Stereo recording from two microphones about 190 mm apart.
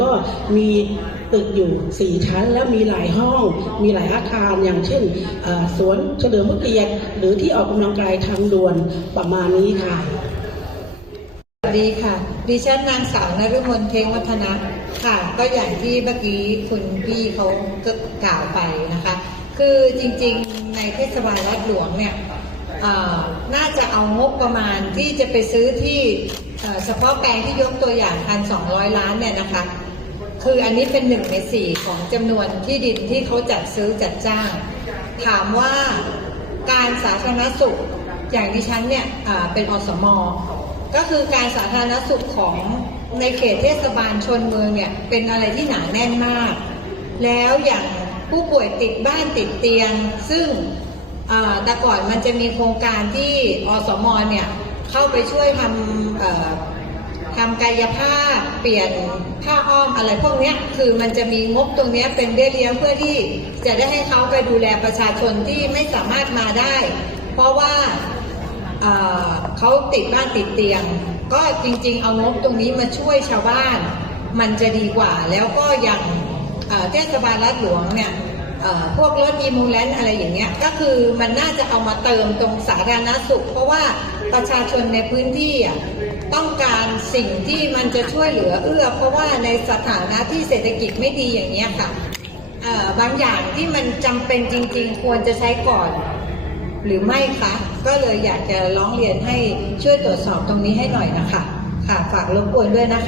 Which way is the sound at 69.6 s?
55° right (ahead or behind).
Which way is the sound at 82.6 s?
55° right (ahead or behind).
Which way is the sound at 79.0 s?
55° right (ahead or behind).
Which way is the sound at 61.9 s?
55° right (ahead or behind).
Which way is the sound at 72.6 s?
55° right (ahead or behind).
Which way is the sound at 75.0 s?
55° right (ahead or behind).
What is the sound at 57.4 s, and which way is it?
A woman's voice, 55° right (ahead or behind).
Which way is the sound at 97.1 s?
55° right (ahead or behind).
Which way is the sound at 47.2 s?
55° right (ahead or behind).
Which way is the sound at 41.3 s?
55° right (ahead or behind).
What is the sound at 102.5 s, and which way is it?
Speech, 55° right (ahead or behind).